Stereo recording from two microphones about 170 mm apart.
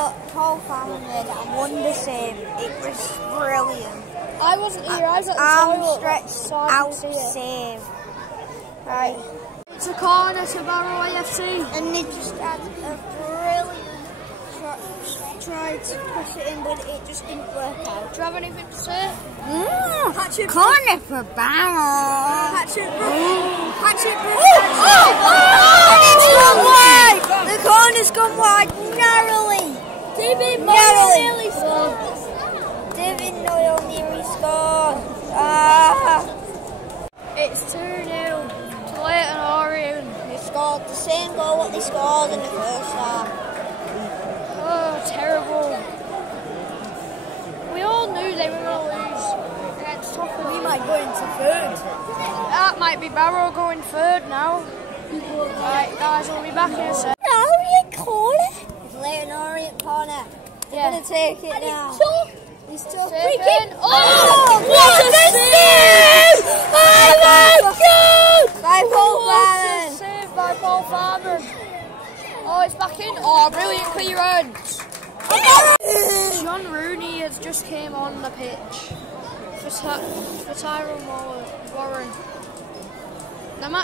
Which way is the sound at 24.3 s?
10° right (ahead or behind).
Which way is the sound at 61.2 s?
5° left (ahead or behind).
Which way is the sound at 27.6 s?
10° left (ahead or behind).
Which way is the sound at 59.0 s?
10° right (ahead or behind).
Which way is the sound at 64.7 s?
Centre (ahead or behind).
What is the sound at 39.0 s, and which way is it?
Speech, 5° right (ahead or behind).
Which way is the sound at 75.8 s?
15° right (ahead or behind).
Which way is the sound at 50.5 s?
15° right (ahead or behind).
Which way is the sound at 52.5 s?
5° right (ahead or behind).